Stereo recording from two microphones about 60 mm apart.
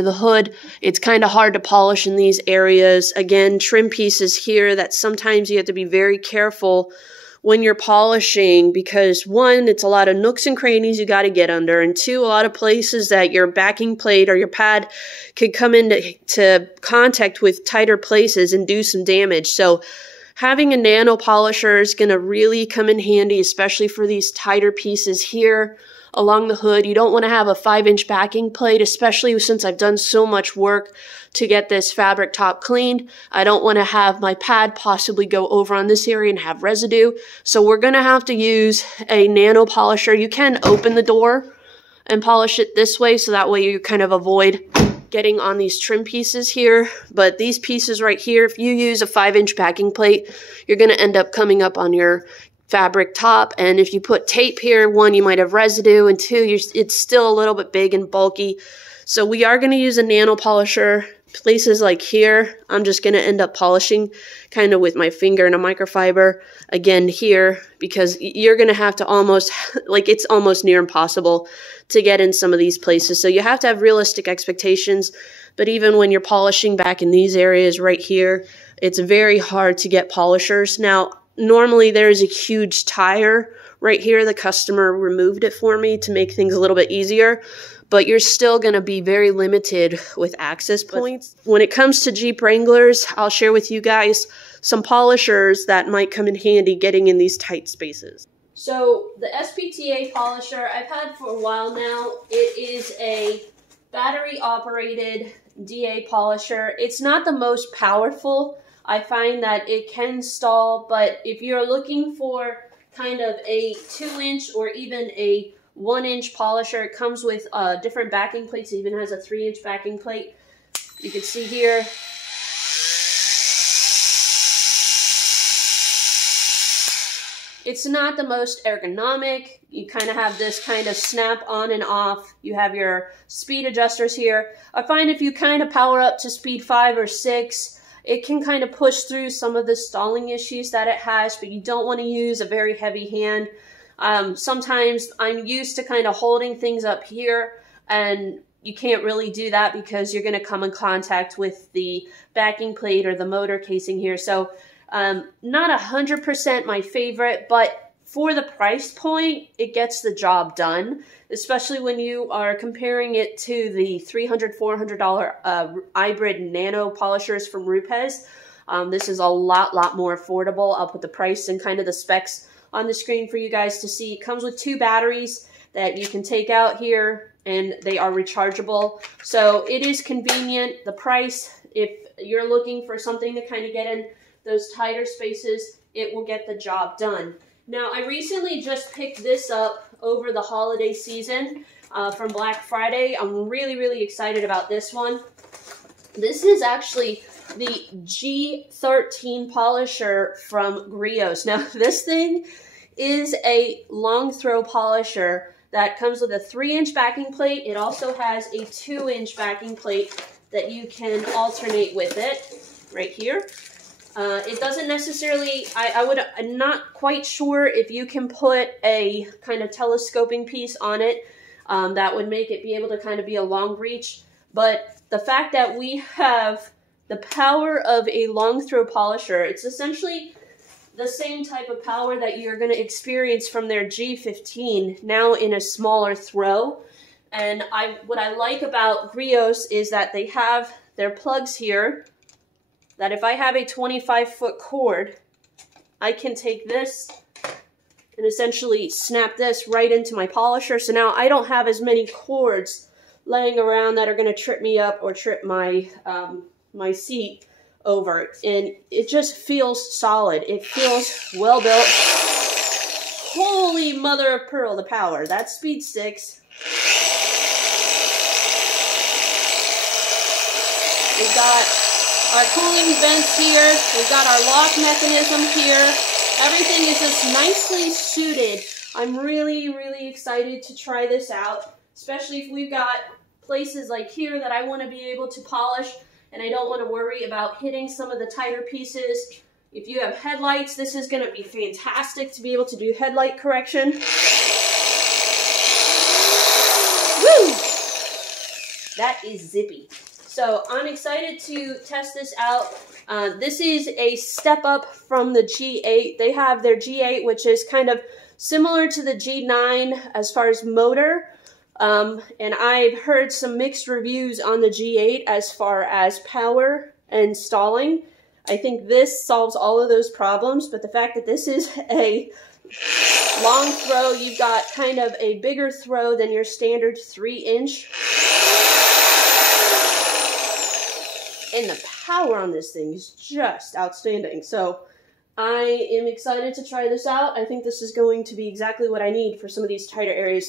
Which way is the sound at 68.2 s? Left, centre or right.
Centre.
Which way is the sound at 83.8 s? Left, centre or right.
Centre.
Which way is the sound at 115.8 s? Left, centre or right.
Right.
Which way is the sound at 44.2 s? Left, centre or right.
Right.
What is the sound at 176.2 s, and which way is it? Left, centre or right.
Speech, right.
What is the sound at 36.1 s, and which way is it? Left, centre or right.
Speech, right.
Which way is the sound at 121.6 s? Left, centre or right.
Right.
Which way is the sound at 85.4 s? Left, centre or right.
Right.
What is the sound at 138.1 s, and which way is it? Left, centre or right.
A woman's voice, right.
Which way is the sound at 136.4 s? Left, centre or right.
Right.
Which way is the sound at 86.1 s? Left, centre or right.
Right.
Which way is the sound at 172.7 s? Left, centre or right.
Right.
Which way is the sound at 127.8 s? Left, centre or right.
Right.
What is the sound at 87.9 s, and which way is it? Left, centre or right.
Speech, centre.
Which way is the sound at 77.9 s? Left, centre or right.
Centre.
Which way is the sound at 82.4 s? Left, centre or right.
Right.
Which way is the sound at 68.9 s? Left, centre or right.
Centre.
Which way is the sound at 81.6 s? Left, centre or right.
Centre.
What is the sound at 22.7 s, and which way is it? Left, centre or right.
A woman's voice, centre.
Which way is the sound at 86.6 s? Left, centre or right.
Centre.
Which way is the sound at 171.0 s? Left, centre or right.
Right.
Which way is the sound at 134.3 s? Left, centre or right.
Right.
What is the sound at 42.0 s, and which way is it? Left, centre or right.
Speech, centre.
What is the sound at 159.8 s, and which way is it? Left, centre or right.
Speech, right.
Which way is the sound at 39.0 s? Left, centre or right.
Right.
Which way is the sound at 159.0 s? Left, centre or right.
Right.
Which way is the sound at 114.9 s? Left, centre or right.
Right.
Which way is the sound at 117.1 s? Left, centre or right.
Right.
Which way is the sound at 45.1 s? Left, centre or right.
Centre.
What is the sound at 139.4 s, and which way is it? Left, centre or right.
A woman's voice, right.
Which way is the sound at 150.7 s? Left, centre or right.
Right.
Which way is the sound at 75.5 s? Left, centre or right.
Right.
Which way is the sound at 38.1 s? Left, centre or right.
Right.